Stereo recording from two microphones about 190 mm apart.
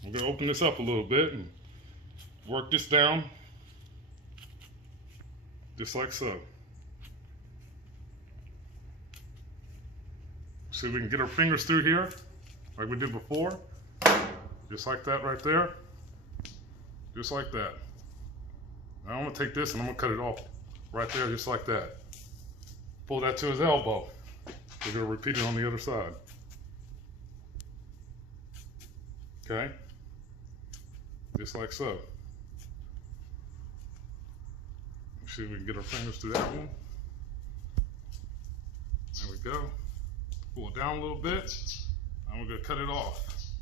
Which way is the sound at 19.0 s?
10° right (ahead or behind).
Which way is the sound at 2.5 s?
25° right (ahead or behind).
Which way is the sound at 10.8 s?
25° right (ahead or behind).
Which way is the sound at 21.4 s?
20° right (ahead or behind).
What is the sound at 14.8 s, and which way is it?
Speech, 15° right (ahead or behind).